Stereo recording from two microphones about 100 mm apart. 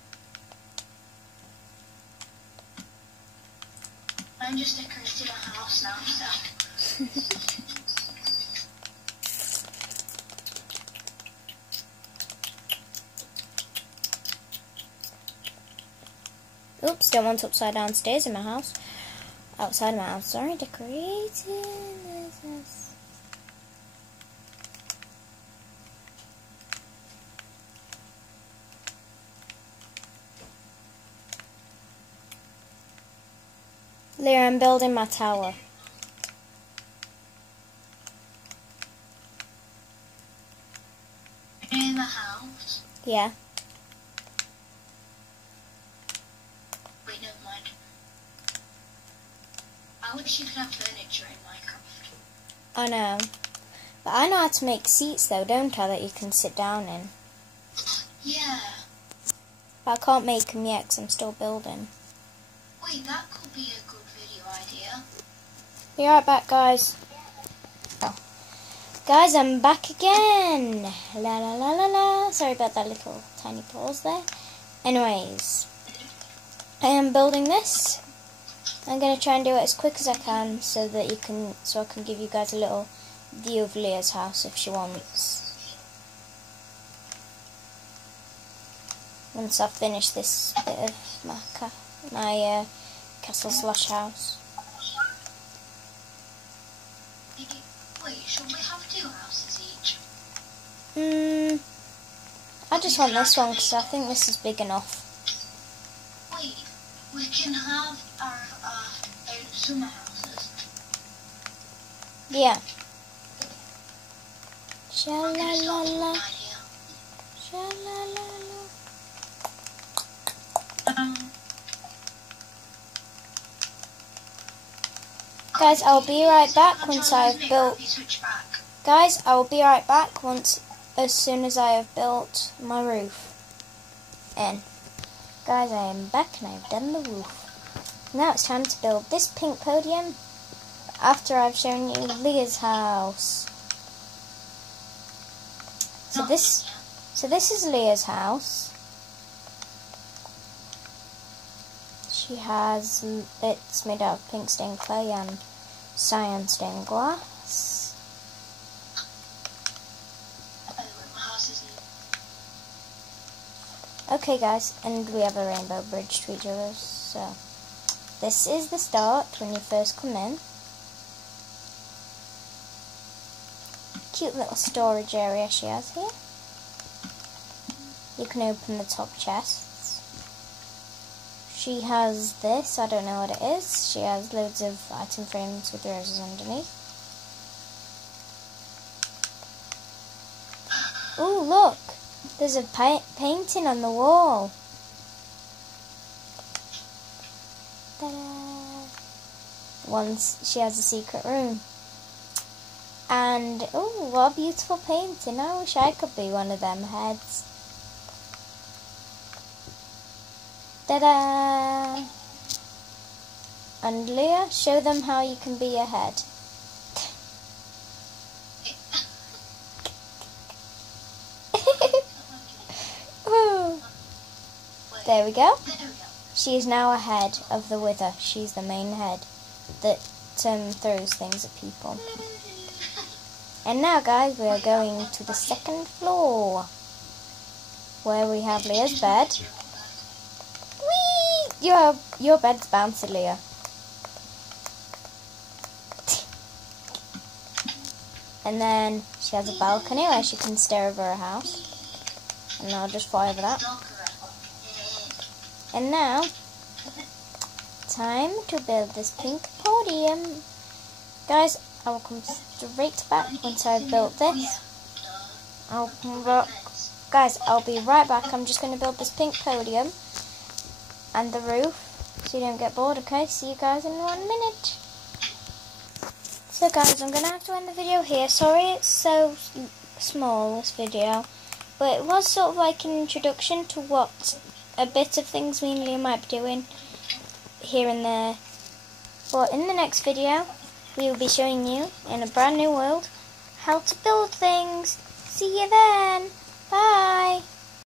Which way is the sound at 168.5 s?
20° right (ahead or behind).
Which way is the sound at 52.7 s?
25° left (ahead or behind).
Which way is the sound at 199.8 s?
20° right (ahead or behind).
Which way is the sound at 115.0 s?
Centre (ahead or behind).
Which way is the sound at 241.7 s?
20° right (ahead or behind).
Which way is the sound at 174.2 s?
20° right (ahead or behind).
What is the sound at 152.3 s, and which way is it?
Speech, 25° right (ahead or behind).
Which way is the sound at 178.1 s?
20° right (ahead or behind).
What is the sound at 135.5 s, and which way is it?
Speech, 25° right (ahead or behind).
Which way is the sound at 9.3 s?
25° left (ahead or behind).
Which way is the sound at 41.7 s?
15° left (ahead or behind).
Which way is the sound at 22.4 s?
30° left (ahead or behind).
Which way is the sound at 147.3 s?
25° right (ahead or behind).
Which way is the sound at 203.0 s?
20° right (ahead or behind).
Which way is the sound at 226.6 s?
20° right (ahead or behind).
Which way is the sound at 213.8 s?
20° right (ahead or behind).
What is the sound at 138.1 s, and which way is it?
Speech, 25° right (ahead or behind).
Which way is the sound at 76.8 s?
5° right (ahead or behind).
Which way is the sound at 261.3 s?
20° right (ahead or behind).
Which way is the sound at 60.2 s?
25° left (ahead or behind).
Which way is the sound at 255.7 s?
15° right (ahead or behind).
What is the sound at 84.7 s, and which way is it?
Speech, 15° right (ahead or behind).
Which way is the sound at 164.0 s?
20° right (ahead or behind).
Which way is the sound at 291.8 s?
Centre (ahead or behind).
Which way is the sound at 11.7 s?
25° left (ahead or behind).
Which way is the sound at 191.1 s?
20° right (ahead or behind).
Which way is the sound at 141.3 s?
25° right (ahead or behind).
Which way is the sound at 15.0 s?
20° left (ahead or behind).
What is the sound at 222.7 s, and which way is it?
Babbling, 20° right (ahead or behind).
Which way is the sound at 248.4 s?
15° right (ahead or behind).